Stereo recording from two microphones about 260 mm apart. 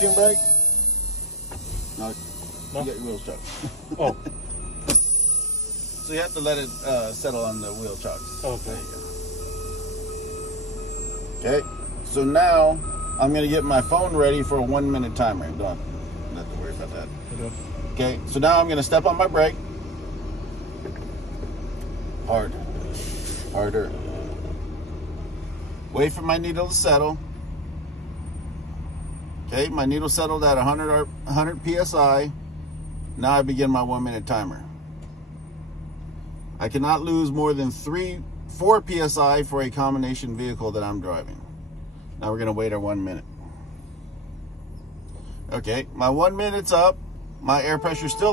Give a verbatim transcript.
brake? No. No? You got your wheel chocks. Oh. So you have to let it uh, settle on the wheel chocks. Okay. There you go. Okay. So now I'm going to get my phone ready for a one minute timer. Don't have to worry about that. Okay. So now I'm going to step on my brake. Hard. Harder. Wait for my needle to settle. Okay, my needle settled at one hundred, one hundred P S I. Now I begin my one minute timer. I cannot lose more than three, four P S I for a combination vehicle that I'm driving. Now we're gonna wait our one minute. Okay, my one minute's up. My air pressure's still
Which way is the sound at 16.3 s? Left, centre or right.
Centre.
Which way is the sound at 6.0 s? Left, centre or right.
Centre.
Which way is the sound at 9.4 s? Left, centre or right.
Left.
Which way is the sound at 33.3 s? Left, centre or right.
Centre.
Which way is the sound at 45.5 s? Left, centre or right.
Centre.